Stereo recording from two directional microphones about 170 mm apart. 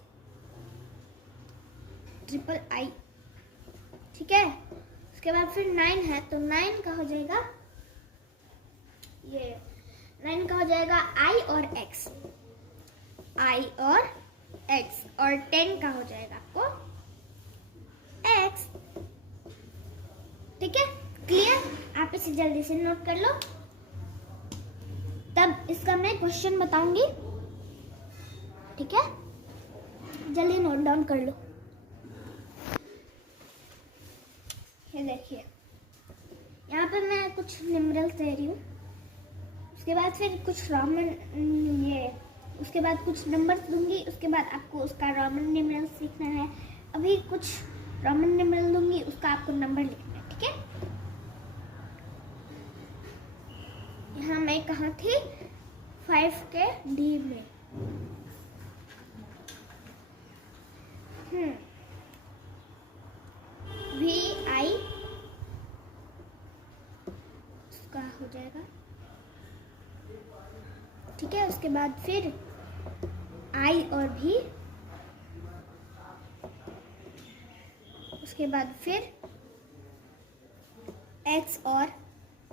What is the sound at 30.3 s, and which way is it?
A woman's voice, 35° right (ahead or behind).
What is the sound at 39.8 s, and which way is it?
A woman's voice, 55° right (ahead or behind).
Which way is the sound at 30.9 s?
55° right (ahead or behind).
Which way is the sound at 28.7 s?
25° right (ahead or behind).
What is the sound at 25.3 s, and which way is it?
A woman's voice, 40° right (ahead or behind).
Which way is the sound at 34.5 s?
45° right (ahead or behind).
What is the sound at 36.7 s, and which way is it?
A woman's voice, 60° right (ahead or behind).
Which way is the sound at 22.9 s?
60° right (ahead or behind).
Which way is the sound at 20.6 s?
45° right (ahead or behind).